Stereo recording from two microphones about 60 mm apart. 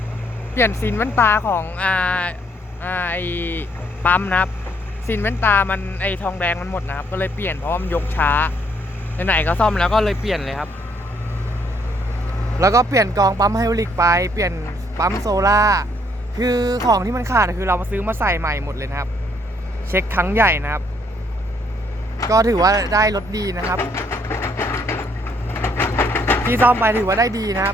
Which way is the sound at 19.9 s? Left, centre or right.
Right.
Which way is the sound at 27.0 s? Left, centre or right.
Right.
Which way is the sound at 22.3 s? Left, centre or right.
Right.